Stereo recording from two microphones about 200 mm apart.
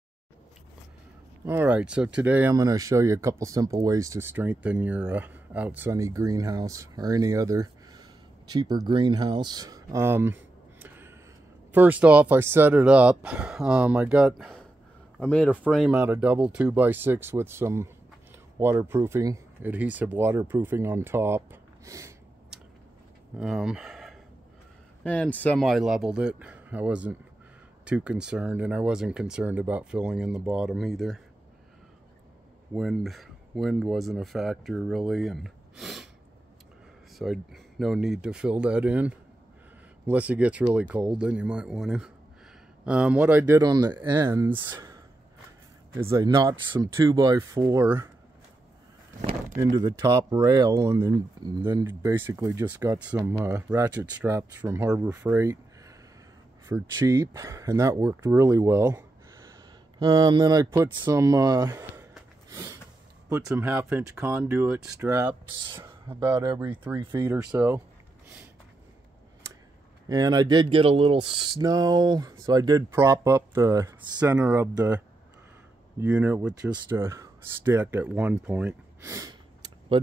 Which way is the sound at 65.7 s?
25° right (ahead or behind).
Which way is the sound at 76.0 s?
10° right (ahead or behind).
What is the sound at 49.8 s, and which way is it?
Speech, 15° right (ahead or behind).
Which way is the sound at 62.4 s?
15° right (ahead or behind).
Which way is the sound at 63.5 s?
10° right (ahead or behind).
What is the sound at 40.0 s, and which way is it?
Speech, 5° right (ahead or behind).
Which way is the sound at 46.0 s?
15° right (ahead or behind).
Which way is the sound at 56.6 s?
15° right (ahead or behind).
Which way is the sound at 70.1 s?
20° right (ahead or behind).